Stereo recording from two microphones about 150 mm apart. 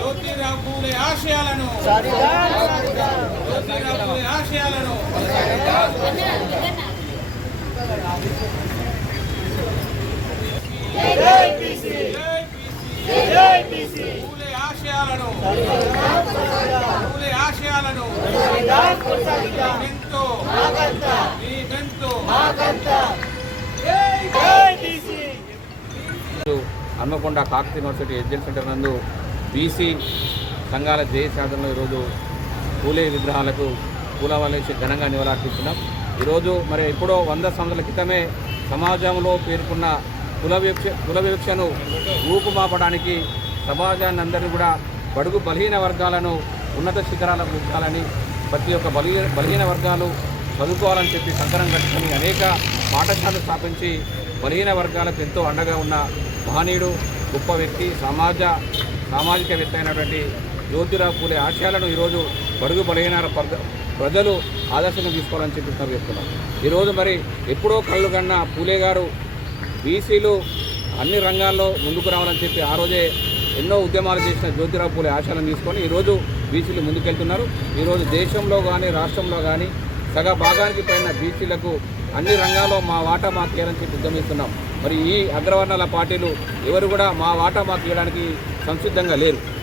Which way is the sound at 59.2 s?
40° right (ahead or behind).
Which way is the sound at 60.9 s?
40° right (ahead or behind).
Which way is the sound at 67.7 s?
35° right (ahead or behind).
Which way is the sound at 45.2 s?
35° right (ahead or behind).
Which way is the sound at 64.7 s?
30° right (ahead or behind).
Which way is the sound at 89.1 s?
35° right (ahead or behind).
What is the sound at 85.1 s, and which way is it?
Speech, 30° right (ahead or behind).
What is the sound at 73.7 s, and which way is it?
Speech, 35° right (ahead or behind).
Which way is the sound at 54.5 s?
40° right (ahead or behind).